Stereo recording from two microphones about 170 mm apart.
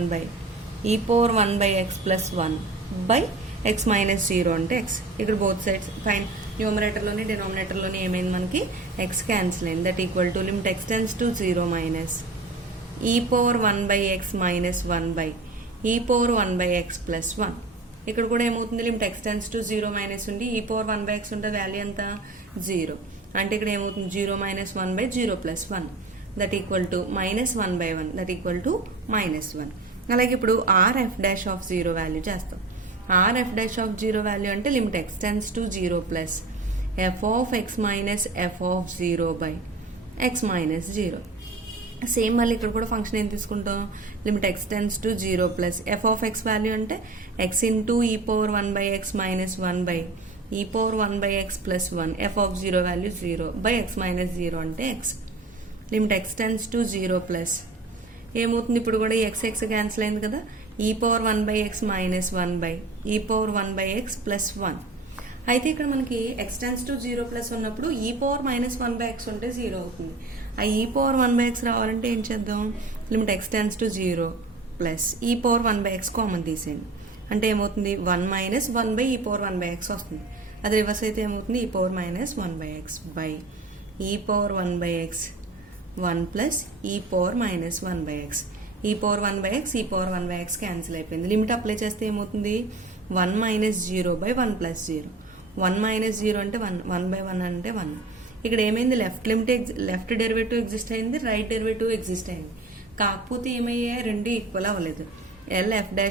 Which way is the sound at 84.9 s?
55° right (ahead or behind).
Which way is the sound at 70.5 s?
60° right (ahead or behind).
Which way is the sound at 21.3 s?
50° right (ahead or behind).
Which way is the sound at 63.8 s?
50° right (ahead or behind).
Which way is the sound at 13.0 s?
50° right (ahead or behind).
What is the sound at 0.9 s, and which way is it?
A woman's voice, 40° right (ahead or behind).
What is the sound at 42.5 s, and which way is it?
A woman's voice, 50° right (ahead or behind).